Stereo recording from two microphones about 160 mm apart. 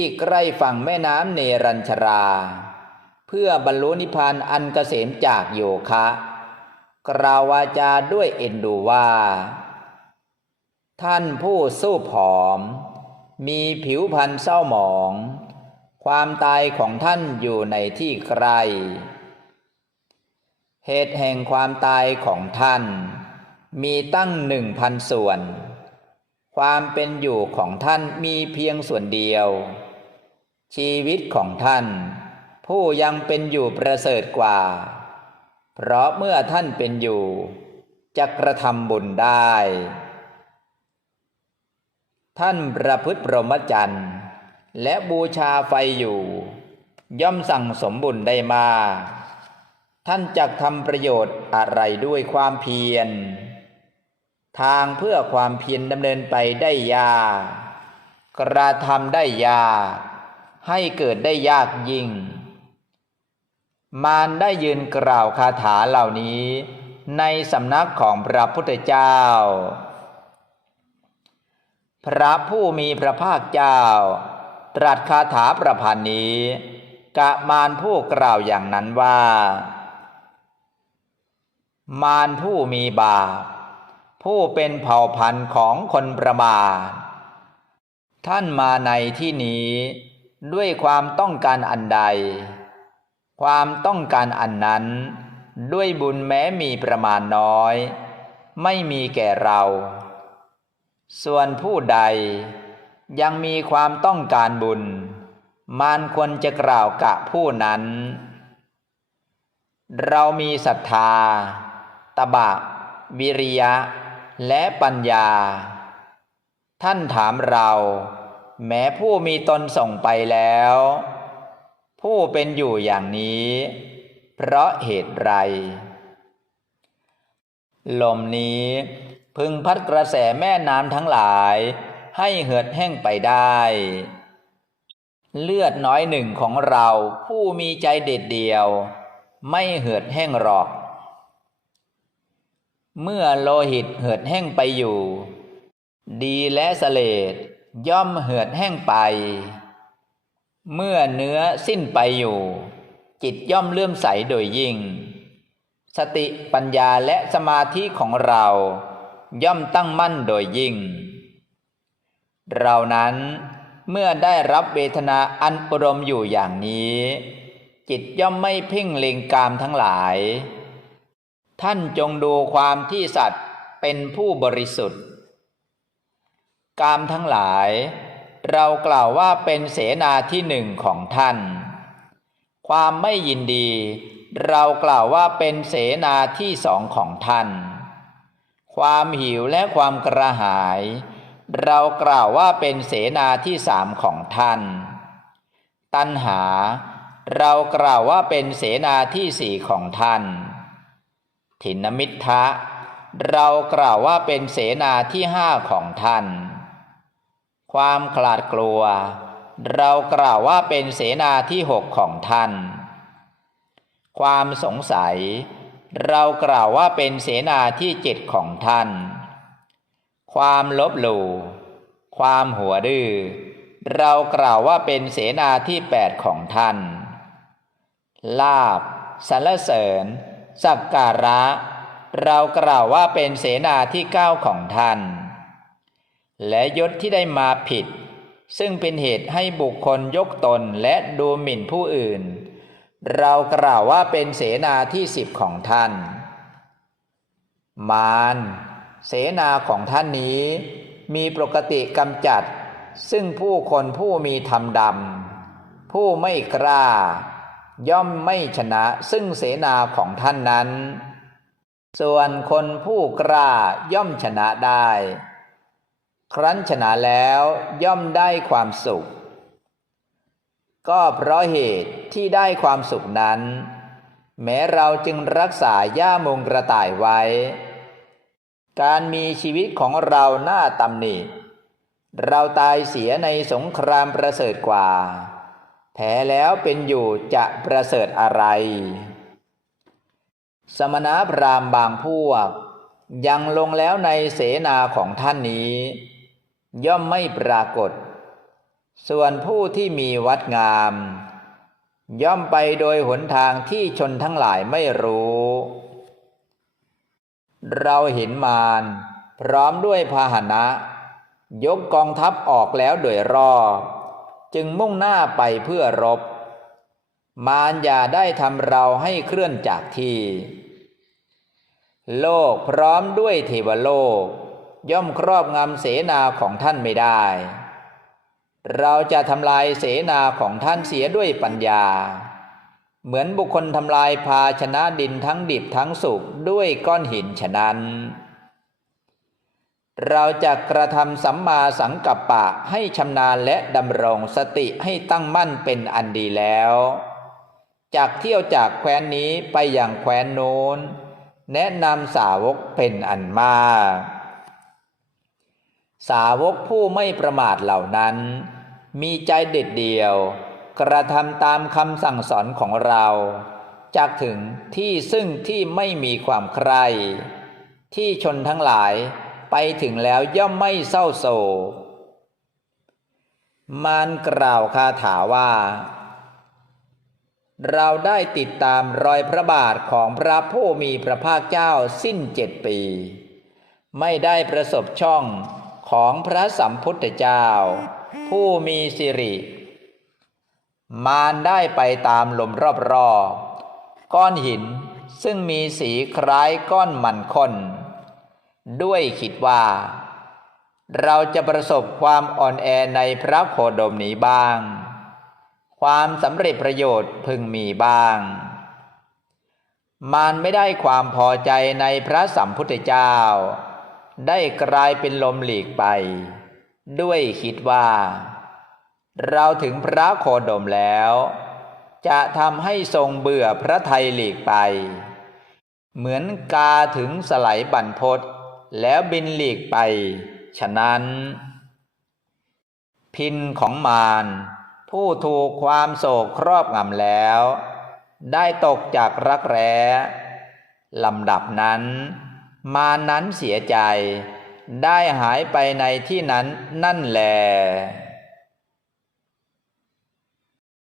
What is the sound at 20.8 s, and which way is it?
A man's voice, 20° right (ahead or behind).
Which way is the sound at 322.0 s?
15° right (ahead or behind).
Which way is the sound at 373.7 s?
20° right (ahead or behind).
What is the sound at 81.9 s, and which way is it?
A man's voice, 5° right (ahead or behind).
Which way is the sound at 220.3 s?
5° right (ahead or behind).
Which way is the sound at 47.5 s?
15° right (ahead or behind).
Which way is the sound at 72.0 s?
Centre (ahead or behind).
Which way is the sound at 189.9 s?
5° right (ahead or behind).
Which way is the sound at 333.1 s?
20° right (ahead or behind).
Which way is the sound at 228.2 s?
5° right (ahead or behind).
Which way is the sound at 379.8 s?
20° right (ahead or behind).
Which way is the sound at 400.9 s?
Centre (ahead or behind).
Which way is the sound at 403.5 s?
5° right (ahead or behind).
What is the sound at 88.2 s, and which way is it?
A man's voice, centre (ahead or behind).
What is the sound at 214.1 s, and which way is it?
A man's voice, 5° right (ahead or behind).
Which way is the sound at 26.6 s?
20° right (ahead or behind).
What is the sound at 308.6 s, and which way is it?
Speech, 15° right (ahead or behind).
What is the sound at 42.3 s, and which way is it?
A man's voice, 20° right (ahead or behind).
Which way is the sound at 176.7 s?
5° right (ahead or behind).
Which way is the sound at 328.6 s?
20° right (ahead or behind).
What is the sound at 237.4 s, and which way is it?
A man's voice, 5° right (ahead or behind).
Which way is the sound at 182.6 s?
5° right (ahead or behind).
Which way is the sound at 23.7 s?
20° right (ahead or behind).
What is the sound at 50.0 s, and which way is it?
A man's voice, 15° right (ahead or behind).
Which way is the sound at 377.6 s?
20° right (ahead or behind).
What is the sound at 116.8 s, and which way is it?
A man's voice, 5° right (ahead or behind).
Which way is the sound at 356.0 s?
15° right (ahead or behind).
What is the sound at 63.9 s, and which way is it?
A man's voice, 5° right (ahead or behind).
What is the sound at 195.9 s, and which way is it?
A man's voice, 5° right (ahead or behind).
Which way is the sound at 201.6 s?
5° right (ahead or behind).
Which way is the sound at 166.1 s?
Centre (ahead or behind).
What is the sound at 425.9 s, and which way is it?
A man's voice, centre (ahead or behind).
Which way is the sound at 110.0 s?
Centre (ahead or behind).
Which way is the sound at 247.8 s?
20° right (ahead or behind).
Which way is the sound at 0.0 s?
20° right (ahead or behind).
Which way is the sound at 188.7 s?
5° right (ahead or behind).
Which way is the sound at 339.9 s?
20° right (ahead or behind).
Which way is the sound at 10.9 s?
20° right (ahead or behind).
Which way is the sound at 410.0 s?
Centre (ahead or behind).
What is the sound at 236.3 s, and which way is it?
A man's voice, 5° right (ahead or behind).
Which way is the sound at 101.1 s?
5° right (ahead or behind).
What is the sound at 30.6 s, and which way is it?
A man's voice, 20° right (ahead or behind).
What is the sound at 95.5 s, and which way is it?
A man's voice, 5° right (ahead or behind).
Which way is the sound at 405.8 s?
5° right (ahead or behind).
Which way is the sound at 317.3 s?
20° right (ahead or behind).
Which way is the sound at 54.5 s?
15° right (ahead or behind).